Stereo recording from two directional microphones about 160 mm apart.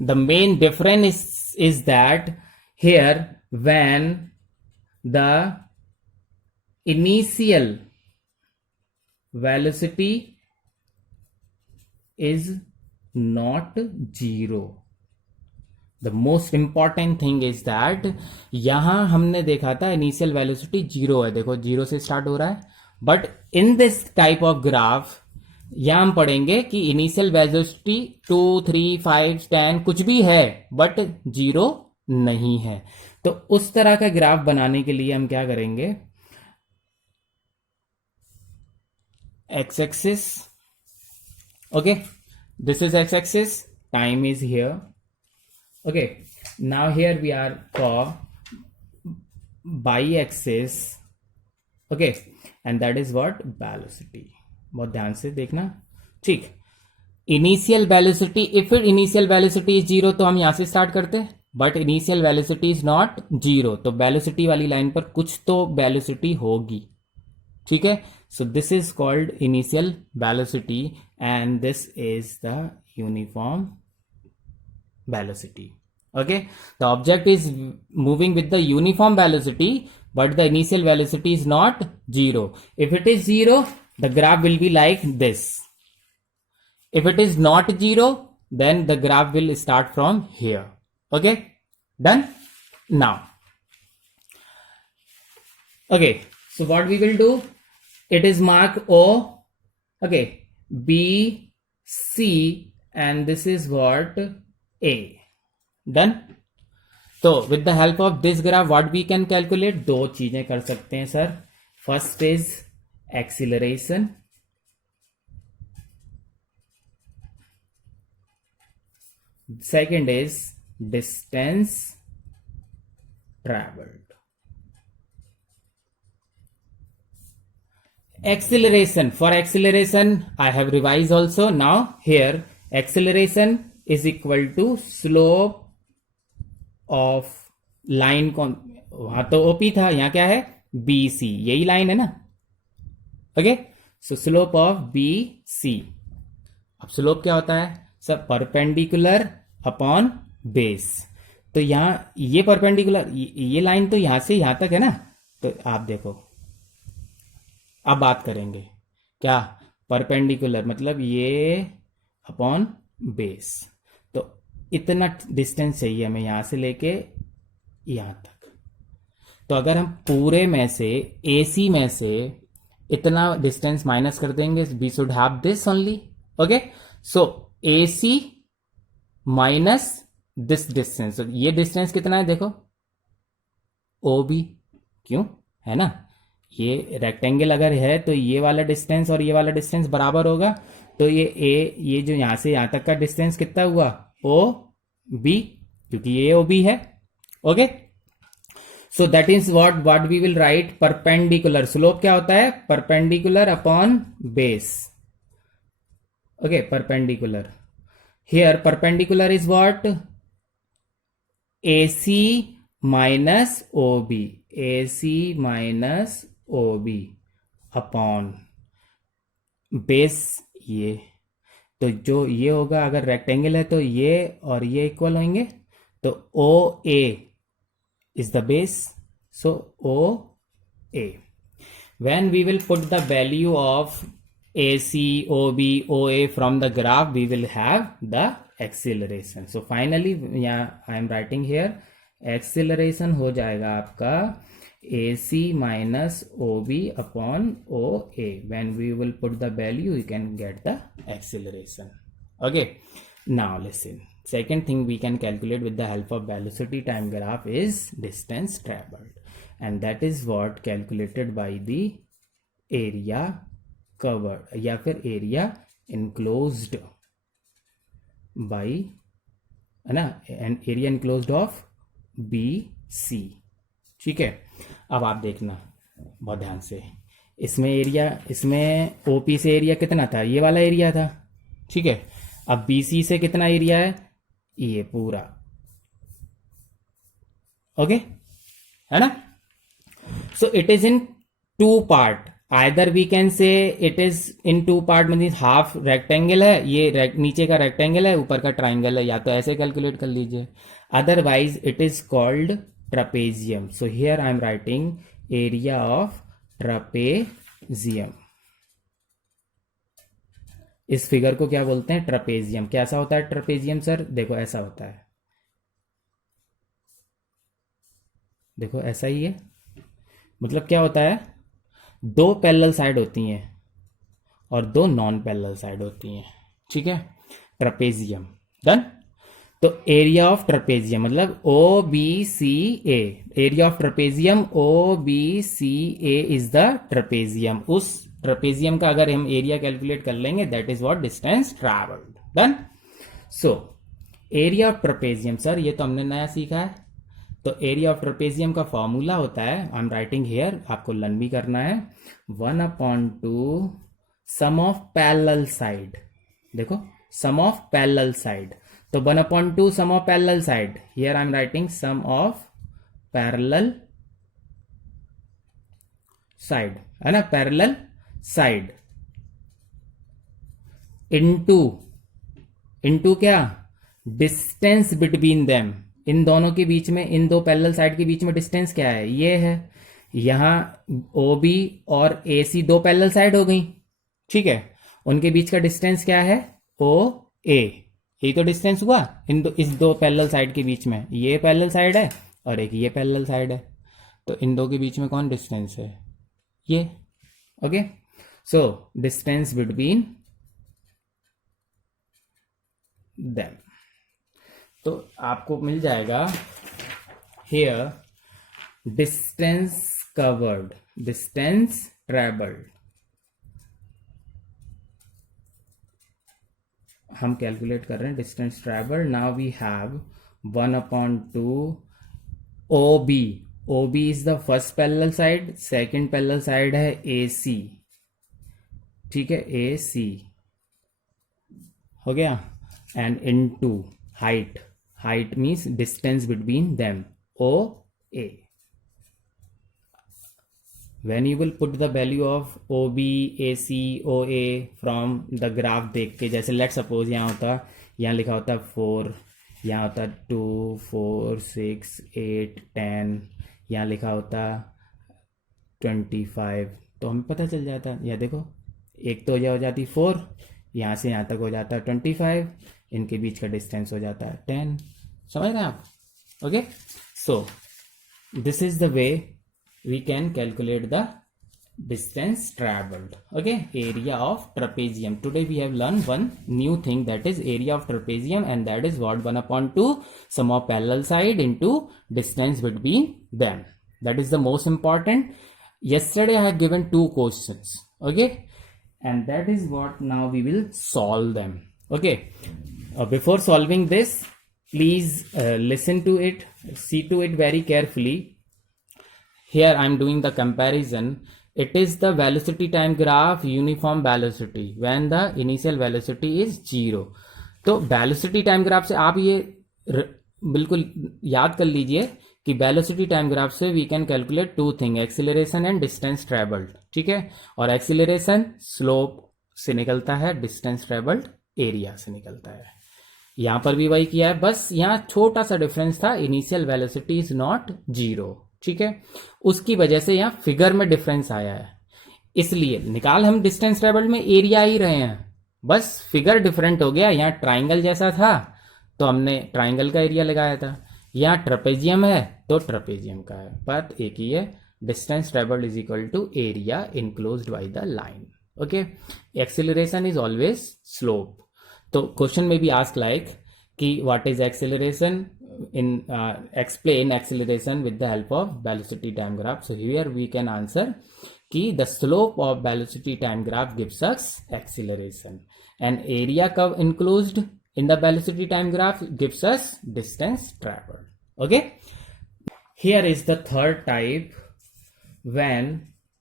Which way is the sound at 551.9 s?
30° left (ahead or behind).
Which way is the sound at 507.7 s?
25° left (ahead or behind).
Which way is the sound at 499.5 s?
40° left (ahead or behind).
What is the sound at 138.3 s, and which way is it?
Speech, 50° left (ahead or behind).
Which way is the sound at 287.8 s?
45° left (ahead or behind).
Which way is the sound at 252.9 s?
50° left (ahead or behind).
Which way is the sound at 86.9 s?
30° left (ahead or behind).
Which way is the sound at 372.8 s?
60° left (ahead or behind).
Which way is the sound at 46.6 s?
60° left (ahead or behind).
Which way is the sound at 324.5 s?
60° left (ahead or behind).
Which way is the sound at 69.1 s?
45° left (ahead or behind).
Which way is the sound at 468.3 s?
45° left (ahead or behind).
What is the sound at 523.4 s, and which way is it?
Speech, 35° left (ahead or behind).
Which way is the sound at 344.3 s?
55° left (ahead or behind).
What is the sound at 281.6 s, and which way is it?
Speech, 40° left (ahead or behind).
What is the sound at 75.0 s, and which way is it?
Speech, 15° left (ahead or behind).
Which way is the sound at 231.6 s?
45° left (ahead or behind).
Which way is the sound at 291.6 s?
45° left (ahead or behind).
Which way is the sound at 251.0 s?
35° left (ahead or behind).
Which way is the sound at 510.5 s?
30° left (ahead or behind).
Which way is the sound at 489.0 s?
55° left (ahead or behind).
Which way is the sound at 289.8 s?
50° left (ahead or behind).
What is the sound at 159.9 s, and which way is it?
Speech, 45° left (ahead or behind).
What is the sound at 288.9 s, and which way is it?
Speech, 30° left (ahead or behind).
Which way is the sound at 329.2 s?
50° left (ahead or behind).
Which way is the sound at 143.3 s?
40° left (ahead or behind).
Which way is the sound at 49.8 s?
50° left (ahead or behind).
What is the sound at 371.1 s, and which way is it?
Speech, 65° left (ahead or behind).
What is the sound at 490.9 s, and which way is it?
Speech, 25° left (ahead or behind).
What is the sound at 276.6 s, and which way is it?
Speech, 40° left (ahead or behind).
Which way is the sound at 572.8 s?
50° left (ahead or behind).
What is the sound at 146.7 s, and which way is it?
Speech, 30° left (ahead or behind).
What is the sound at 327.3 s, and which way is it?
Speech, 45° left (ahead or behind).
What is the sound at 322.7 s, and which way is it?
Speech, 50° left (ahead or behind).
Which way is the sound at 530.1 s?
30° left (ahead or behind).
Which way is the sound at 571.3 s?
40° left (ahead or behind).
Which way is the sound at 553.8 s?
35° left (ahead or behind).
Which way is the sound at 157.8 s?
40° left (ahead or behind).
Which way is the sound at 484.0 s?
25° left (ahead or behind).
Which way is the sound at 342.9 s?
60° left (ahead or behind).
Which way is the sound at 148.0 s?
45° left (ahead or behind).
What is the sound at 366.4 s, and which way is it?
Speech, 65° left (ahead or behind).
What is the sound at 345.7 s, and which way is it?
Speech, 40° left (ahead or behind).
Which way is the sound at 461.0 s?
60° left (ahead or behind).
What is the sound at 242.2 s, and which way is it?
Speech, 65° left (ahead or behind).